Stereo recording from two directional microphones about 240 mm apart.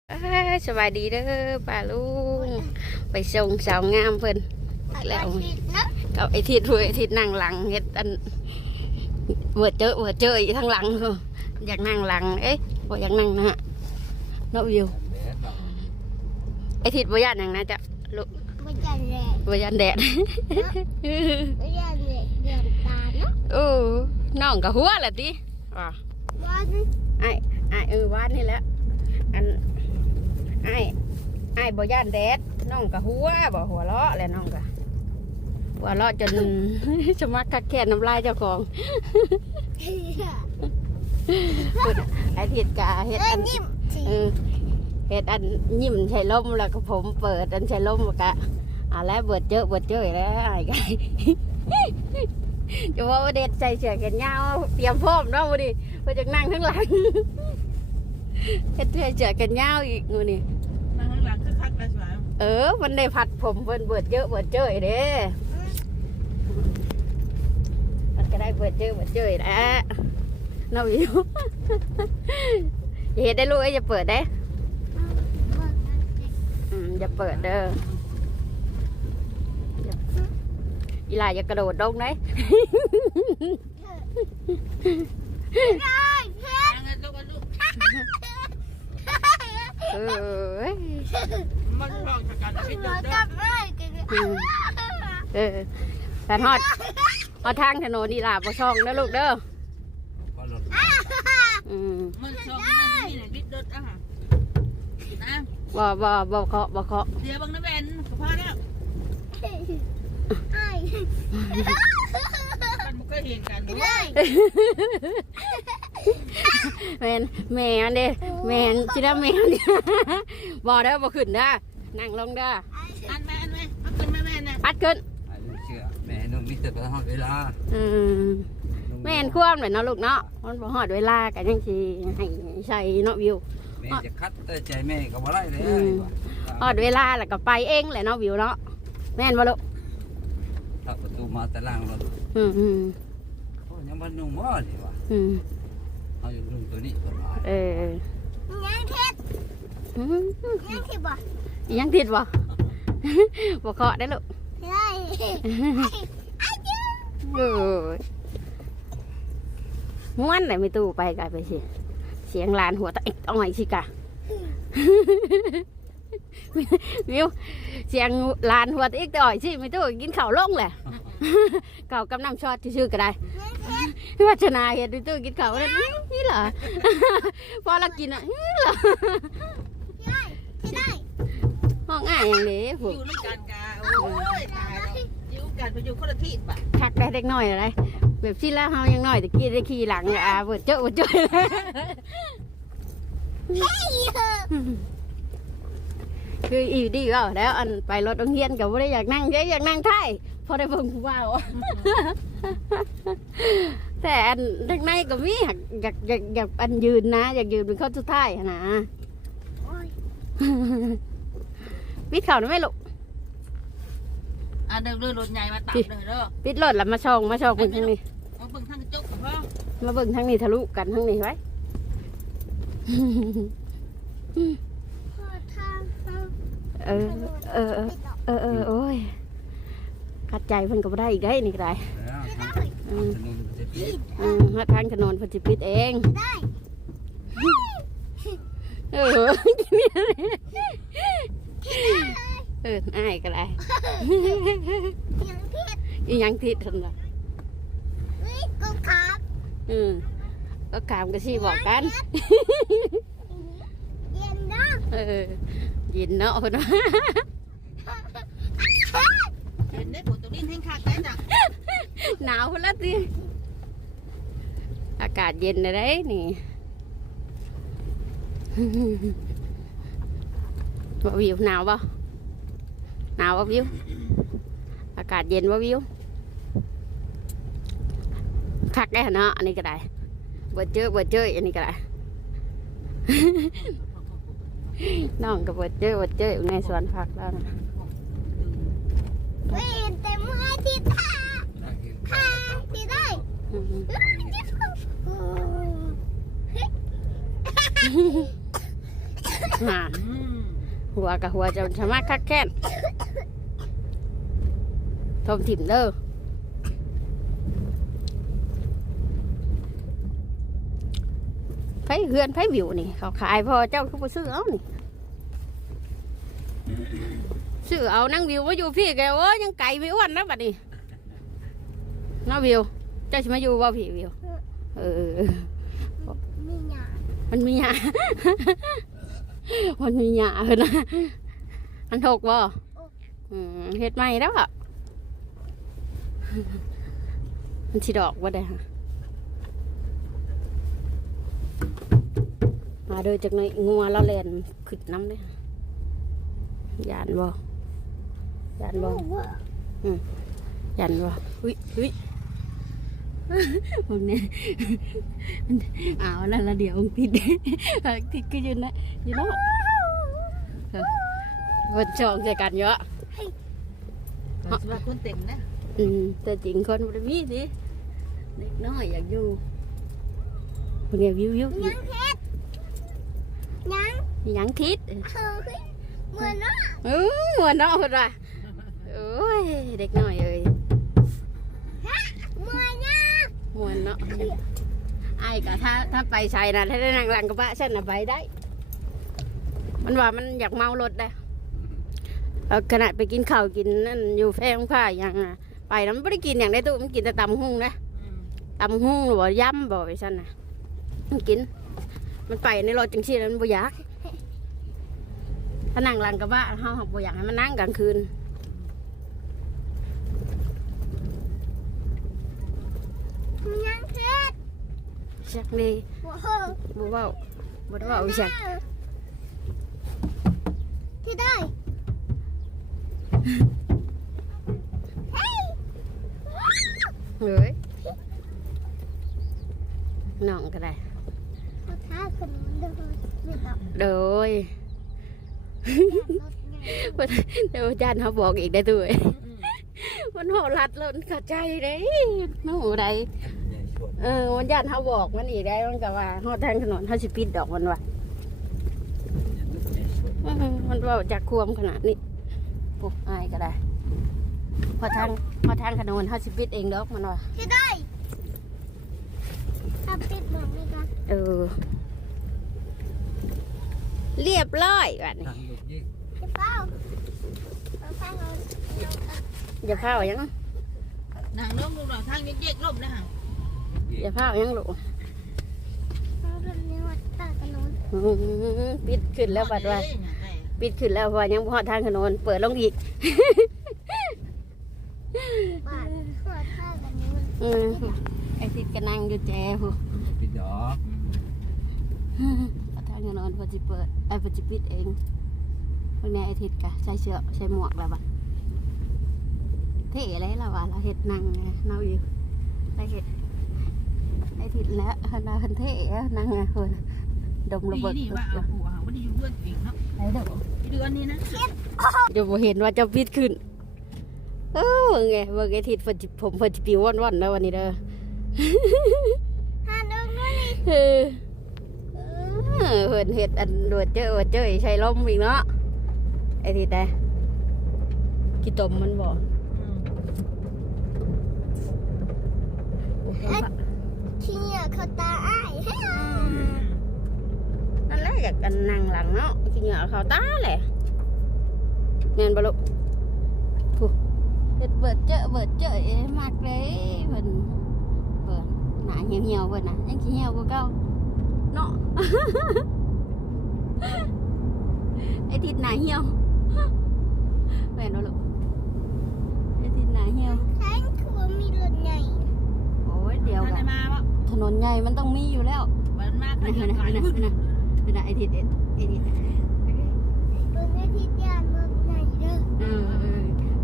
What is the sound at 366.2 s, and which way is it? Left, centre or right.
Speech, right.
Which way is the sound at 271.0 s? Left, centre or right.
Right.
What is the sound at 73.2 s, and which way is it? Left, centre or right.
Speech, centre.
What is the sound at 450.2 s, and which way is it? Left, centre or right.
Speech, centre.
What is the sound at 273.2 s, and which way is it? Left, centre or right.
Speech, right.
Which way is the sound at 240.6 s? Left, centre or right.
Right.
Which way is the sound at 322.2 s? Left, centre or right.
Right.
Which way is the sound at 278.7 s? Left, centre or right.
Right.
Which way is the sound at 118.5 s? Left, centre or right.
Centre.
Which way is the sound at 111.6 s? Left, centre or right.
Centre.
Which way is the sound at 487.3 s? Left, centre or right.
Centre.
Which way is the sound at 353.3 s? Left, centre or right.
Right.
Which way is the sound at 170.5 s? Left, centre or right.
Left.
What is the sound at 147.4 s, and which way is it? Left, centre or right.
A woman's voice, centre.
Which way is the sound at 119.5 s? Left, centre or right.
Centre.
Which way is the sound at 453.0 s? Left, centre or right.
Centre.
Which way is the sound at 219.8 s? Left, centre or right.
Centre.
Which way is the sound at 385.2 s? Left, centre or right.
Right.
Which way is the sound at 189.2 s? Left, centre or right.
Centre.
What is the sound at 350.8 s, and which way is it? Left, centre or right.
Speech, right.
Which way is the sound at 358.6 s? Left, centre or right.
Right.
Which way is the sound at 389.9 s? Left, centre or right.
Right.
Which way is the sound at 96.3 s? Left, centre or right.
Centre.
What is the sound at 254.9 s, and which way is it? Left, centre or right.
Speech, right.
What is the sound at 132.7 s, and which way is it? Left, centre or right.
Speech, right.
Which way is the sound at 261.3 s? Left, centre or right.
Right.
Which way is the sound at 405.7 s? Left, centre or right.
Right.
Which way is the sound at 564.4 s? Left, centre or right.
Centre.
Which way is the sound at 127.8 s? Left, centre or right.
Left.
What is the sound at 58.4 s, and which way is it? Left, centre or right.
Speech, right.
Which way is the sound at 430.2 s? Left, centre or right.
Right.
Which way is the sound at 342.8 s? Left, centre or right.
Right.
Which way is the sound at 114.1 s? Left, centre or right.
Centre.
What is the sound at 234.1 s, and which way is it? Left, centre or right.
Speech, right.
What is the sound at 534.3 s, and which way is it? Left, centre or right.
A child's voice, centre.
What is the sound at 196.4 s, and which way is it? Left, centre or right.
Speech, centre.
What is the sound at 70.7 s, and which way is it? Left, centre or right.
Speech, centre.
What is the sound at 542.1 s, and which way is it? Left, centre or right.
Speech, centre.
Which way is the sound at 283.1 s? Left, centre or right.
Right.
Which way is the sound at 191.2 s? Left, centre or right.
Left.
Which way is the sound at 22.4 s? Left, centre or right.
Centre.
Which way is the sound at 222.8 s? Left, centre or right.
Centre.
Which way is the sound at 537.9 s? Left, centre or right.
Left.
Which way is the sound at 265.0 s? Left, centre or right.
Right.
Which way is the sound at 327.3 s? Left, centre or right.
Right.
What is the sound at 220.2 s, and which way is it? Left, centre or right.
Speech, centre.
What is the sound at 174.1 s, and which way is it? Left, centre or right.
Speech, centre.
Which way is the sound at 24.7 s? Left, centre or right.
Centre.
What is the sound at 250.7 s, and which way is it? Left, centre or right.
A woman's voice, right.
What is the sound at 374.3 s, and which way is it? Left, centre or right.
Speech, right.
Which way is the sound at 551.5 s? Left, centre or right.
Centre.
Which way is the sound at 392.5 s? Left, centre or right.
Right.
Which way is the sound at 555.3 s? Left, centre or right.
Centre.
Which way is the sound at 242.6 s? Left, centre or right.
Right.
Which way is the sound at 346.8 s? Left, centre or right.
Right.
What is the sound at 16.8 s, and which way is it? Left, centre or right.
Speech, centre.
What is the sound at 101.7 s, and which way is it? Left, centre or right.
Speech, left.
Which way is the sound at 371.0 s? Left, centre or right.
Right.